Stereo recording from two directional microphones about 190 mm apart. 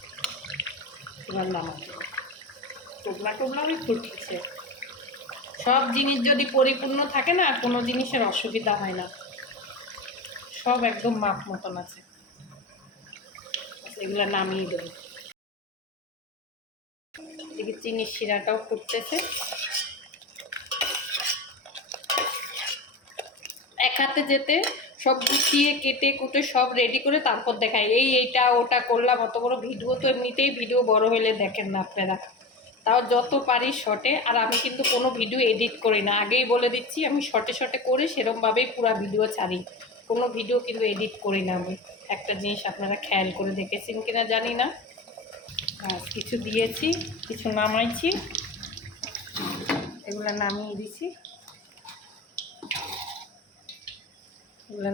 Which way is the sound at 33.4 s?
35° left (ahead or behind).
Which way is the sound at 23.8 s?
40° left (ahead or behind).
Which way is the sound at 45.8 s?
40° left (ahead or behind).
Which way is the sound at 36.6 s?
35° left (ahead or behind).